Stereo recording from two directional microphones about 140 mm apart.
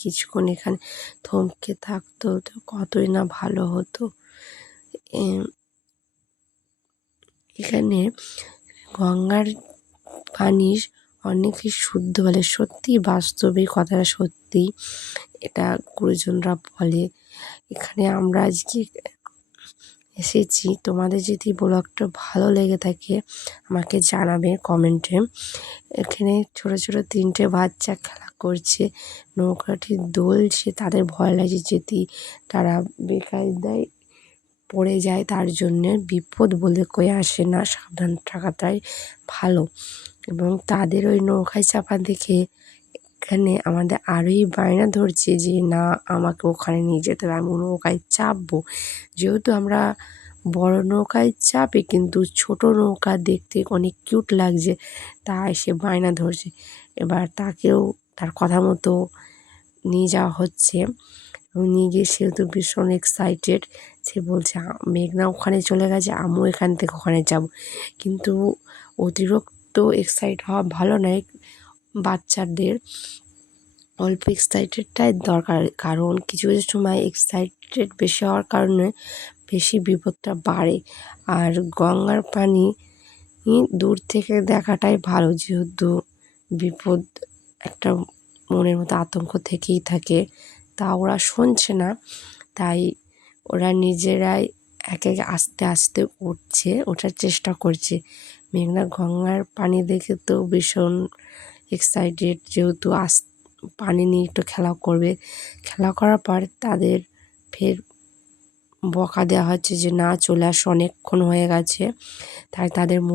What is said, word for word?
কিছুক্ষণ এখানে থমকে থাকতো তো কতই না ভালো হতো। এখানে গঙ্গার পানি অনেকে শুদ্ধ বলে, সত্যি বাস্তবে কথাটা সত্যি, এটা গুরুজনরা বলে। এখানে আমরা আজকে এসেছি, তোমাদের যদি ব্লগটা ভালো লেগে থাকে আমাকে জানাবে কমেন্টে। এখানে ছোট ছোট তিনটে বাচ্চা খেলা করছে, নৌকাটি দোলছে, তাদের ভয় লাগছে যদি তারা বেকায়দায় পড়ে যায়, তার জন্য বিপদ বলে কই আসে না, সাবধান থাকাটাই ভালো। এবং তাদের ওই নৌকায় চাপা দেখে এখানে আমাদের আরোই বায়না ধরছে যে না আমাকে ওখানে নিয়ে যেতে হবে, আমি নৌকায় চাপবো। যেহেতু আমরা বড় নৌকায় চাপি কিন্তু ছোট নৌকা দেখতে অনেক কিউট লাগছে, তাই সে বায়না ধরছে। এবার তাকেও তার কথা মতো নিয়ে যাওয়া হচ্ছে, নিয়ে গিয়ে সেহেতু ভীষণ এক্সাইটেড। সে বলছে মেঘনা ওখানে চলে গেছে, আমিও এখান থেকে ওখানে যাব। কিন্তু অতিরিক্ত এক্সাইট হওয়া ভালো নয়, বাচ্চাদের অল্প এক্সাইটেডটাই দরকার, কারণ কিছু কিছু সময় এক্সাইটেড বেশি হওয়ার কারণে বেশি বিপদটা বাড়ে। আর গঙ্গার পানি দূর থেকে দেখাটাই ভালো, যেহেতু বিপদ একটা মনের মতো আতঙ্ক থেকেই থাকে। তা ওরা শুনছে না, তাই ওরা নিজেরাই এক এক আস্তে আস্তে উঠছে, ওঠার চেষ্টা করছে। মেঘনা গঙ্গার পানি দেখে তো ভীষণ এক্সাইটেড, যেহেতু আস পানি নিয়ে একটু খেলা করবে। খেলা করার পর তাদের ফের বকা দেওয়া হচ্ছে যে না চলে আসো, অনেকক্ষণ হয়ে গেছে, তাই তাদের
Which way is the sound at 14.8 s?
10° left (ahead or behind).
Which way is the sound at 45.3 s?
20° left (ahead or behind).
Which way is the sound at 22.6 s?
25° left (ahead or behind).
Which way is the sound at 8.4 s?
15° left (ahead or behind).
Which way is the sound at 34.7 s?
15° left (ahead or behind).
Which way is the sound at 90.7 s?
20° left (ahead or behind).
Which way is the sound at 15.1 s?
25° left (ahead or behind).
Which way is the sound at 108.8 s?
25° left (ahead or behind).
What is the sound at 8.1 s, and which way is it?
Speech, 5° left (ahead or behind).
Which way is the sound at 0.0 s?
15° left (ahead or behind).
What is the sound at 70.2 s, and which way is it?
Speech, 5° left (ahead or behind).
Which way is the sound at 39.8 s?
10° left (ahead or behind).